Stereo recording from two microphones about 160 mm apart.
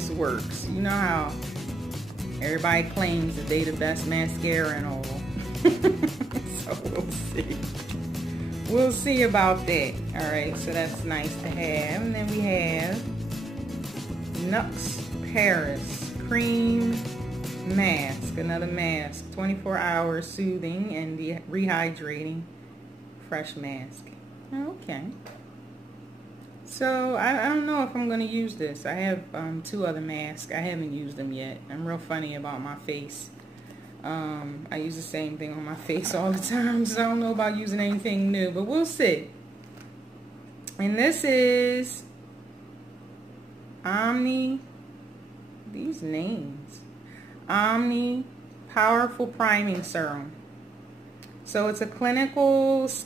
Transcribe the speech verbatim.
works. You know how everybody claims that they the best mascara and all. So we'll see. We'll see about that. Alright, so that's nice to have. And then we have Nux Paris Cream Mask. Another mask. twenty-four hour soothing and de rehydrating fresh mask. Okay. So I, I don't know if I'm going to use this. I have um, two other masks. I haven't used them yet. I'm real funny about my face. Um, I use the same thing on my face all the time, so I don't know about using anything new, but we'll see. And this is Omni, these names, Omni Powerful Priming Serum. So it's a clinical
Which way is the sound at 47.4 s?
10° left (ahead or behind).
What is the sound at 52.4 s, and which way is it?
A woman's voice, centre (ahead or behind).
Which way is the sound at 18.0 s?
Centre (ahead or behind).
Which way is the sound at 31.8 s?
5° left (ahead or behind).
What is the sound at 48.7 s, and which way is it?
A woman's voice, 5° left (ahead or behind).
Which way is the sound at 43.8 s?
15° left (ahead or behind).